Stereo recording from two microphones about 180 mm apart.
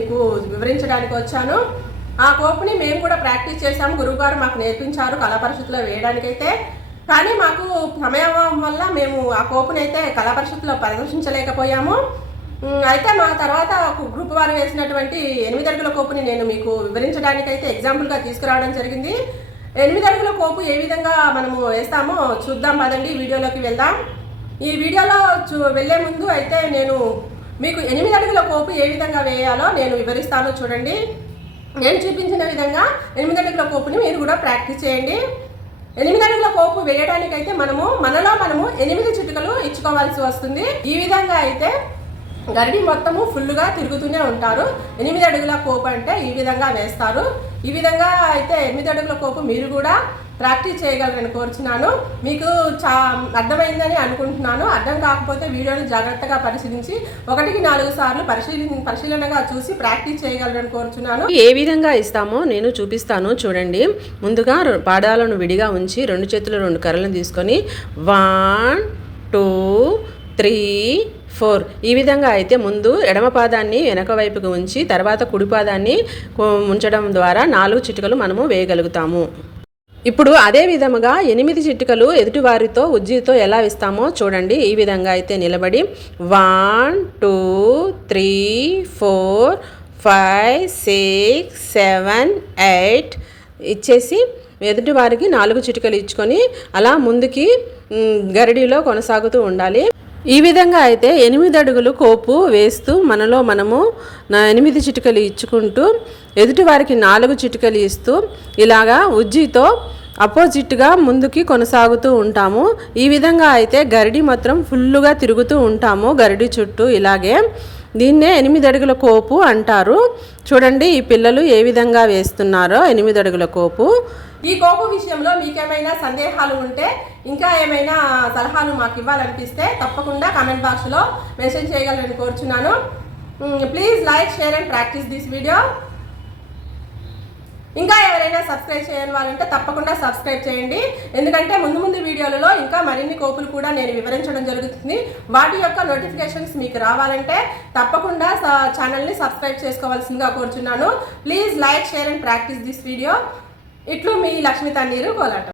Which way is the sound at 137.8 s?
20° left (ahead or behind).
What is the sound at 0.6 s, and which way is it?
A child's voice, 20° left (ahead or behind).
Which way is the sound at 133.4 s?
20° left (ahead or behind).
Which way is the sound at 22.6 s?
20° left (ahead or behind).